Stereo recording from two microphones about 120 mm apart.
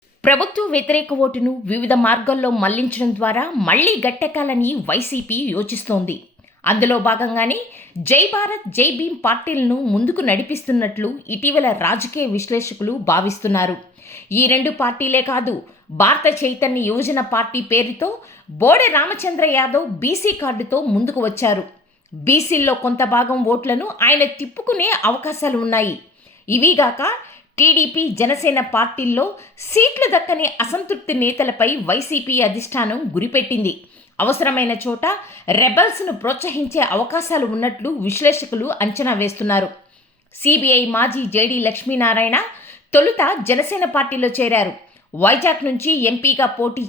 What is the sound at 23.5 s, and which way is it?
A woman's voice, 20° left (ahead or behind).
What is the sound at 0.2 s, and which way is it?
A woman's voice, 10° left (ahead or behind).